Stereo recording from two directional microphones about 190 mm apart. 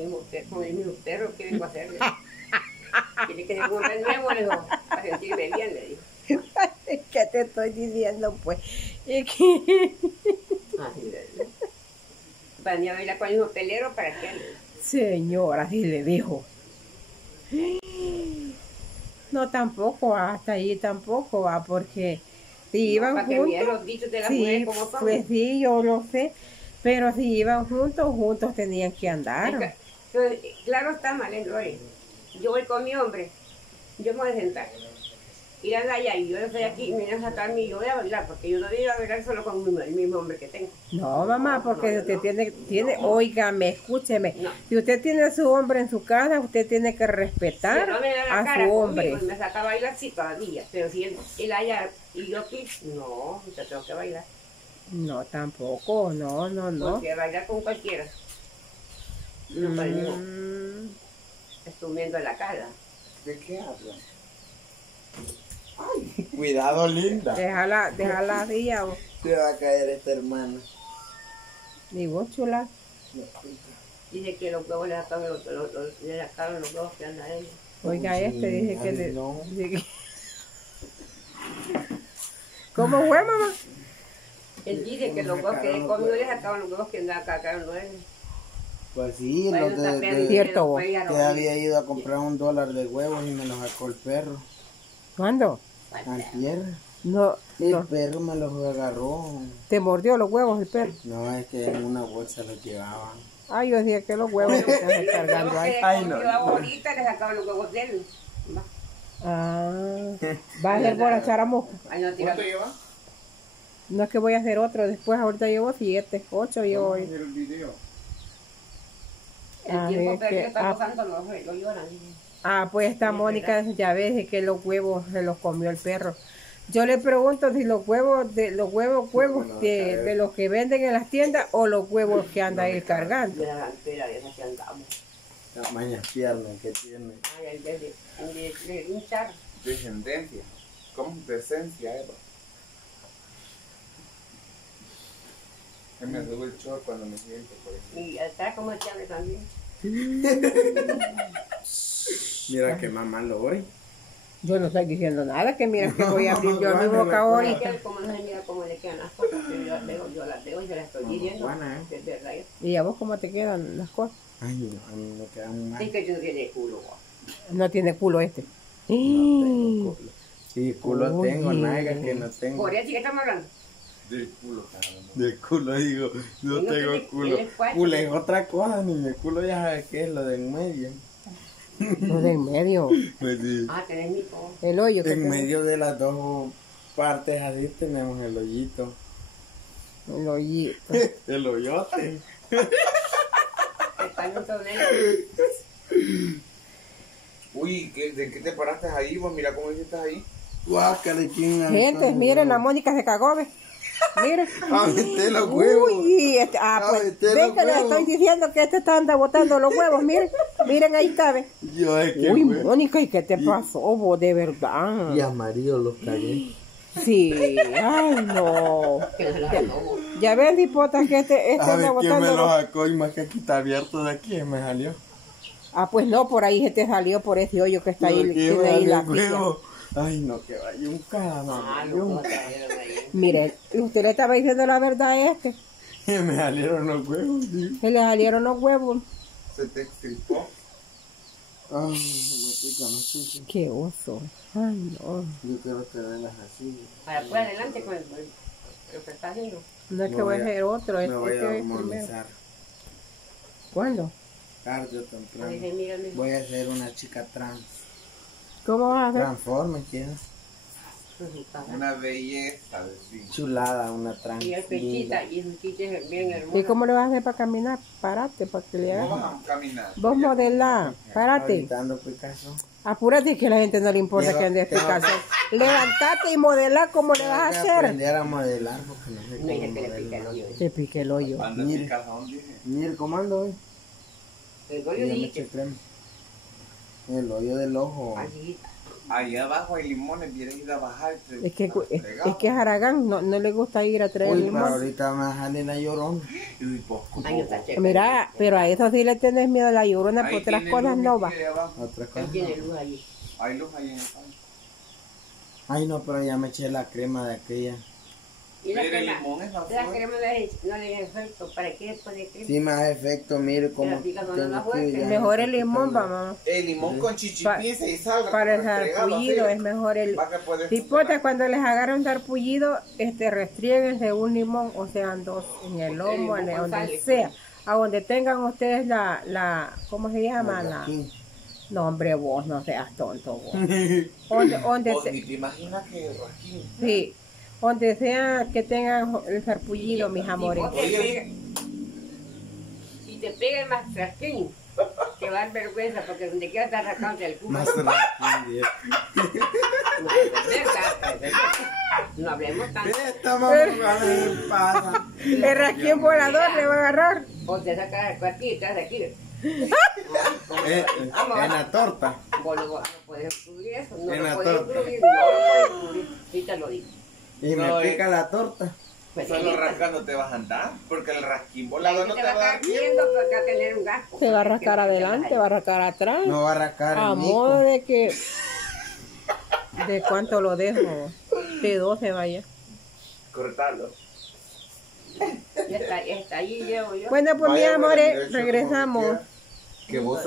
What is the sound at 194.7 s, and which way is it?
Speech, 60° left (ahead or behind).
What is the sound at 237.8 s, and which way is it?
Speech, 30° left (ahead or behind).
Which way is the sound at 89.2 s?
20° left (ahead or behind).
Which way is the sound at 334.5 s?
5° left (ahead or behind).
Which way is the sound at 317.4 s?
5° left (ahead or behind).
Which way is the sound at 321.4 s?
5° left (ahead or behind).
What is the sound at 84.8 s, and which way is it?
Speech, centre (ahead or behind).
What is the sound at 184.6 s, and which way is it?
Speech, 20° left (ahead or behind).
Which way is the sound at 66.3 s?
10° right (ahead or behind).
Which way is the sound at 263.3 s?
5° left (ahead or behind).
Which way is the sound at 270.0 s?
20° left (ahead or behind).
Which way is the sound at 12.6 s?
Centre (ahead or behind).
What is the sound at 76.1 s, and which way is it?
Speech, 10° left (ahead or behind).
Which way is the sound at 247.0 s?
10° right (ahead or behind).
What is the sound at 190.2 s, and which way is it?
A woman's voice, 15° left (ahead or behind).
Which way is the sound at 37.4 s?
5° left (ahead or behind).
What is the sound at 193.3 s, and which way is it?
Fowl, 60° left (ahead or behind).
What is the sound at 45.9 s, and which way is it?
Speech, centre (ahead or behind).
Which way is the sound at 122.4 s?
5° left (ahead or behind).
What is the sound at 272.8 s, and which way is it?
Speech, 20° left (ahead or behind).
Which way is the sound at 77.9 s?
5° right (ahead or behind).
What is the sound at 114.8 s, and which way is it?
Speech, 10° left (ahead or behind).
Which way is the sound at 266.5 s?
20° left (ahead or behind).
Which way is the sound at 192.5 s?
65° left (ahead or behind).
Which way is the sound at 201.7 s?
25° left (ahead or behind).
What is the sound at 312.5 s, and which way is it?
Speech, 65° left (ahead or behind).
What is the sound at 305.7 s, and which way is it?
Speech, 20° left (ahead or behind).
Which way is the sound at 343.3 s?
Centre (ahead or behind).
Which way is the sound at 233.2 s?
20° left (ahead or behind).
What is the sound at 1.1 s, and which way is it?
Speech, centre (ahead or behind).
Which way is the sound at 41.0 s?
5° left (ahead or behind).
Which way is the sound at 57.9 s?
45° right (ahead or behind).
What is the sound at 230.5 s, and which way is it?
Speech, 25° left (ahead or behind).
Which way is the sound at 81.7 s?
35° left (ahead or behind).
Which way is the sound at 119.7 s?
15° left (ahead or behind).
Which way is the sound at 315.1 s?
5° left (ahead or behind).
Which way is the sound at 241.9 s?
30° left (ahead or behind).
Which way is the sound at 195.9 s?
65° left (ahead or behind).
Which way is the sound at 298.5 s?
25° left (ahead or behind).